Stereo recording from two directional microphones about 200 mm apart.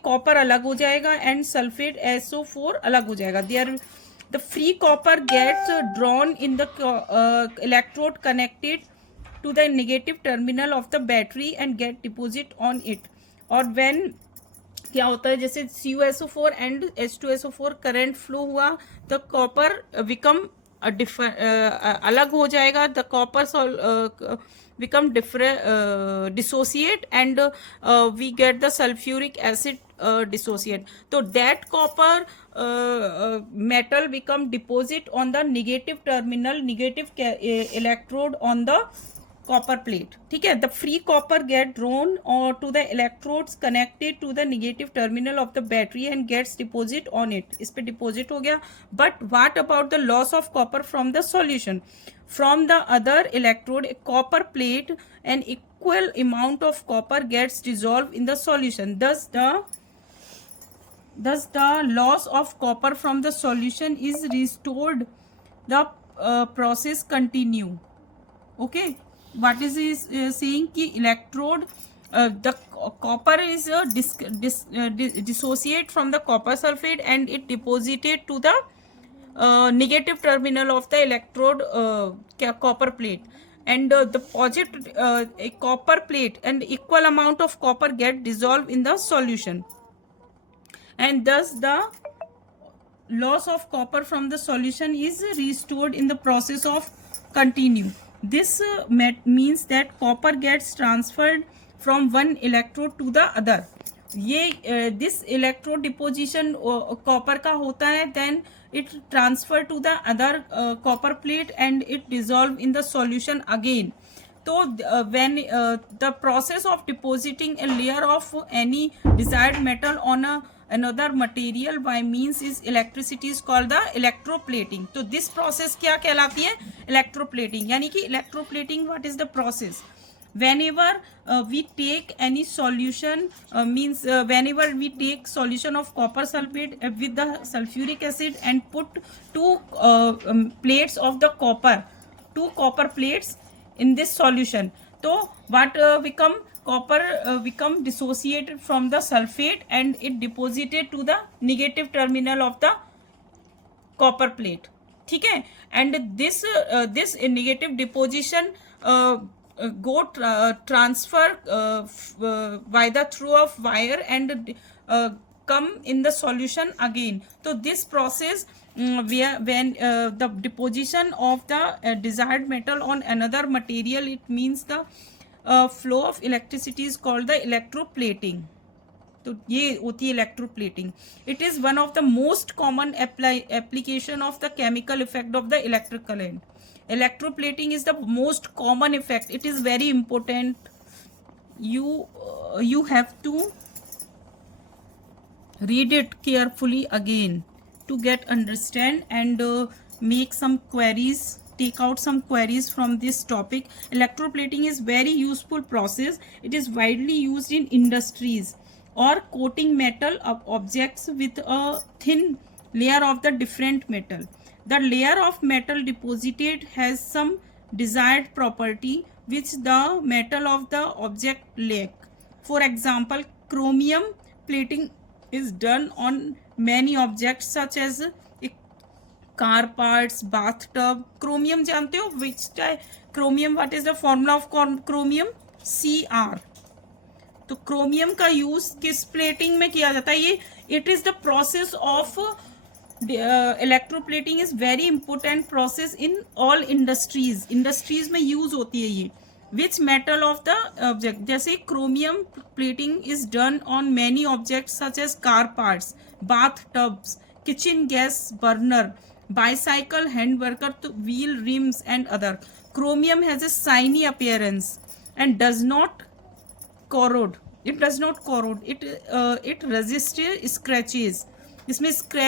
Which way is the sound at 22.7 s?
65° left (ahead or behind).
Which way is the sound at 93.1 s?
50° left (ahead or behind).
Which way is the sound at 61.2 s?
45° left (ahead or behind).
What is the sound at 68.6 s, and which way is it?
A woman's voice, 55° left (ahead or behind).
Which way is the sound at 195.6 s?
60° left (ahead or behind).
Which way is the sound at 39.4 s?
50° left (ahead or behind).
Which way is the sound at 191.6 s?
55° left (ahead or behind).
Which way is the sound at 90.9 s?
60° left (ahead or behind).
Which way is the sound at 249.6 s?
60° left (ahead or behind).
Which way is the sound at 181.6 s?
55° left (ahead or behind).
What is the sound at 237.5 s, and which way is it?
Speech, 50° left (ahead or behind).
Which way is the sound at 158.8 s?
60° left (ahead or behind).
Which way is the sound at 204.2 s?
60° left (ahead or behind).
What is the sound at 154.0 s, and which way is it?
A woman's voice, 55° left (ahead or behind).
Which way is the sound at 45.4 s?
40° left (ahead or behind).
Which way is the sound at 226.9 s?
50° left (ahead or behind).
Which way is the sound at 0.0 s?
40° left (ahead or behind).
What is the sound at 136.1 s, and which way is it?
A woman's voice, 55° left (ahead or behind).